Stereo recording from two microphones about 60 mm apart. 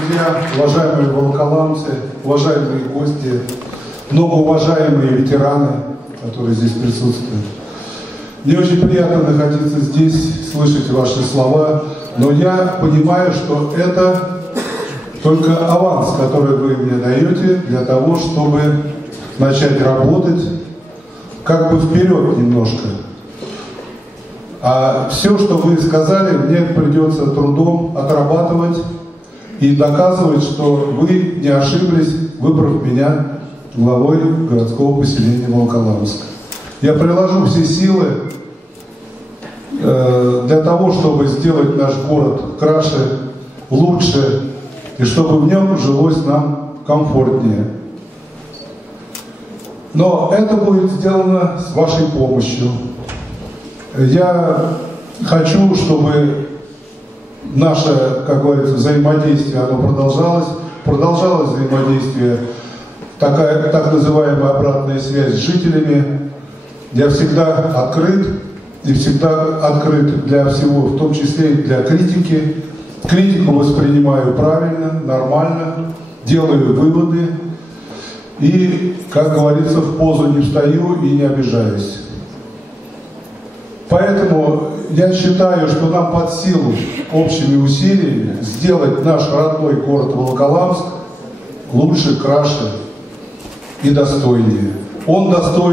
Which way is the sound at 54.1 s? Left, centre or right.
Right.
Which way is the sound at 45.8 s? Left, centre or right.
Right.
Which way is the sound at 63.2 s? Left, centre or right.
Right.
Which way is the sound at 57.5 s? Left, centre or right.
Right.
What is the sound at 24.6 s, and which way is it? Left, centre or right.
A man's voice, right.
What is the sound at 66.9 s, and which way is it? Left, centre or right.
A man's voice, right.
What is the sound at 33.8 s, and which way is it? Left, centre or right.
A man's voice, centre.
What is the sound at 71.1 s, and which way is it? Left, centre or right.
A man's voice, right.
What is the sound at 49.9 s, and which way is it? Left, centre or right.
A man's voice, right.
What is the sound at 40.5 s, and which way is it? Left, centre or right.
A man's voice, right.